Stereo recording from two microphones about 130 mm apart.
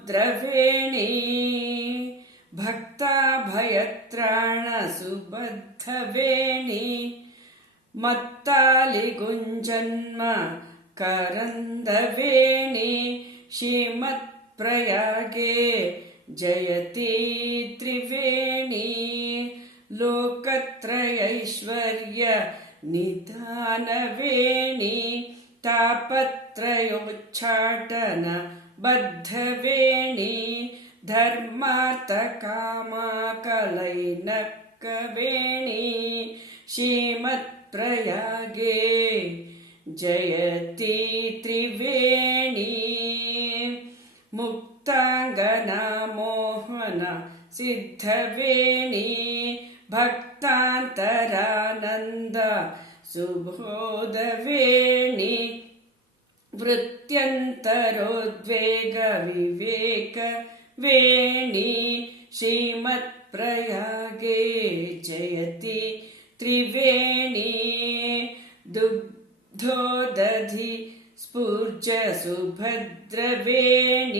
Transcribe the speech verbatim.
द्रवेणे भक्ताभयत्राण सुबद्धवेणे मत्तालिगुञ्जन्म करन्दवेणे श्रीमत्प्रयागे जयति त्रिवेणी लोकत्रयैश्वर्य निधानवेणी तापत्रयोच्चाटन बद्धवेणी धर्मार्थकामाकलैनकवेणी श्रीमत्प्रयागे जयति त्रिवेणी मुक्तांगना मोहन सिद्धवेणी भक्तान्तरानन्द सुबोधवेणी वृत्त्यन्तरोद्वेग विवेक वेणी श्रीमत्प्रयागे जयति त्रिवेणी दुग्धोदधि स्फूर्ज सुभद्रवेणी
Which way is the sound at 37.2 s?
25° right (ahead or behind).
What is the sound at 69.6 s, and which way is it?
Mantra, 30° right (ahead or behind).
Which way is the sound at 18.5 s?
25° right (ahead or behind).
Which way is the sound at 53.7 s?
25° right (ahead or behind).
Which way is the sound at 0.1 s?
25° right (ahead or behind).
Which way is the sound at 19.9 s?
25° right (ahead or behind).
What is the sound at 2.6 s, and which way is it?
Music, 25° right (ahead or behind).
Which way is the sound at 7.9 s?
30° right (ahead or behind).